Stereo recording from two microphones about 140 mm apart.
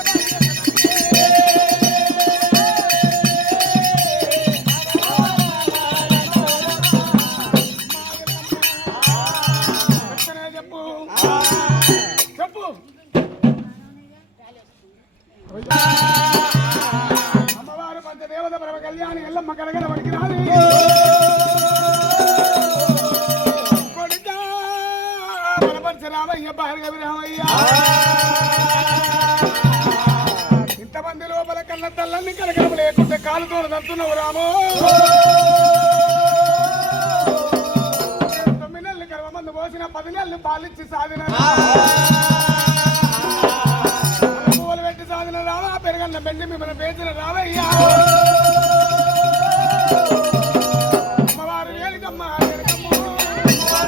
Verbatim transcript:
అమ్మవారు పంచదేవత పరమ కళ్యాణి ఎల్లమ్మ కనగల వడికి రాలి కొడుకా బలపరిచ రామయ్య భార్గవి రామయ్య ఇంతమంది లోపల కన్న తల్లని కనగలం లేకుంటే కాలుతో దంతున్నావు రామో తొమ్మిది నెలలు గర్భమందు పోసిన పది నెలలు పాలిచ్చి సాధిన రావా పెరగన్న బెండి మిమ్మల్ని పేచిన రావయ్యా అమ్మవారు ఏలికమ్మ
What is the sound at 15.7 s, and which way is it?
Music, 35° right (ahead or behind).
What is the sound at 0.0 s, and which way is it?
Music, 85° right.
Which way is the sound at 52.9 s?
70° right (ahead or behind).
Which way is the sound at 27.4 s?
70° right (ahead or behind).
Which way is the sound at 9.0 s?
55° right (ahead or behind).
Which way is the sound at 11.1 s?
70° right (ahead or behind).